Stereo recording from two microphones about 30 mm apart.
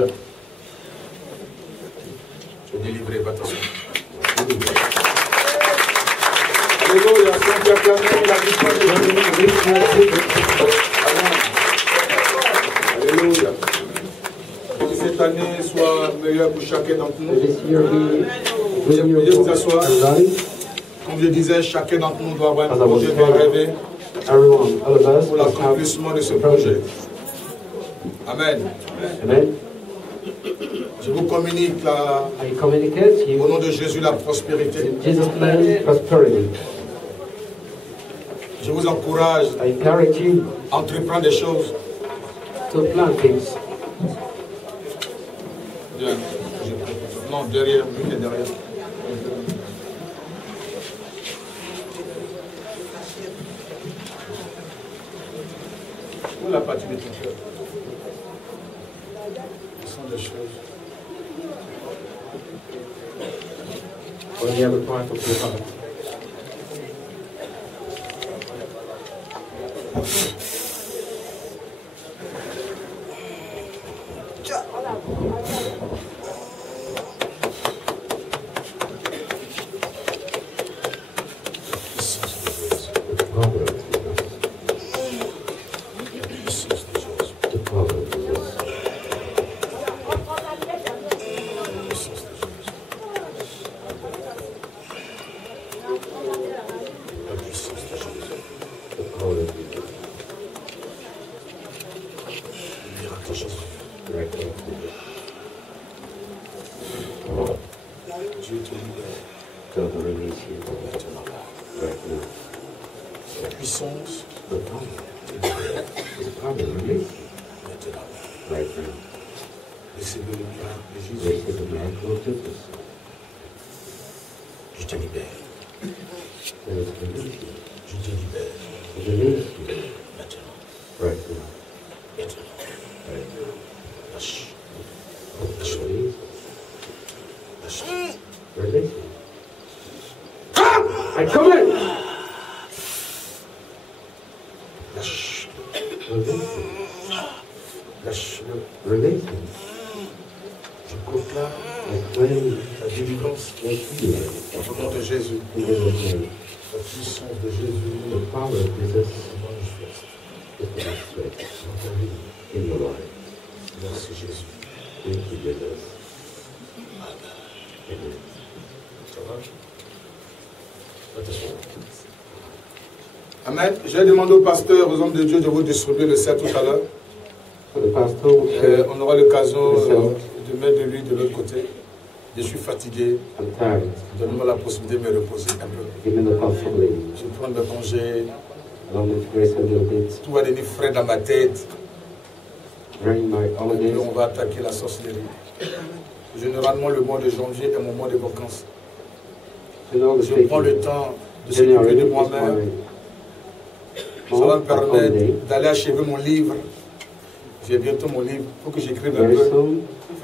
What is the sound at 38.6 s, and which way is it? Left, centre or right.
A man's voice, centre.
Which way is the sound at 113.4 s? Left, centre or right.
Centre.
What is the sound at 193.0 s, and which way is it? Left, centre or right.
A man's voice, centre.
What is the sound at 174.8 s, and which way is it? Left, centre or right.
A man's voice, centre.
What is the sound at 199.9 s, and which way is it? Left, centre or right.
A man's voice, centre.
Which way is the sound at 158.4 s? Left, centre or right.
Centre.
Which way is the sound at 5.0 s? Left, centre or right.
Left.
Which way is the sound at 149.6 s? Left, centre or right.
Centre.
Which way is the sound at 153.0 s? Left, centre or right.
Centre.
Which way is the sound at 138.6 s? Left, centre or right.
Right.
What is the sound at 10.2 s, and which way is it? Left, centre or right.
Music, centre.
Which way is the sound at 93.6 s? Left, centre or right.
Centre.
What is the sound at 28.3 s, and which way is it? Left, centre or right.
A man's voice, centre.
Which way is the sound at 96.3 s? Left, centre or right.
Centre.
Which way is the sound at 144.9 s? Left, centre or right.
Centre.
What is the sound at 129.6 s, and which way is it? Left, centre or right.
Speech, centre.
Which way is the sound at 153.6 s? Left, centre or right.
Centre.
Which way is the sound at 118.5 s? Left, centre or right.
Centre.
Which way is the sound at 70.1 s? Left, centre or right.
Centre.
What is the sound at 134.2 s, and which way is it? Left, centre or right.
Bird, centre.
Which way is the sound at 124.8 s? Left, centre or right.
Centre.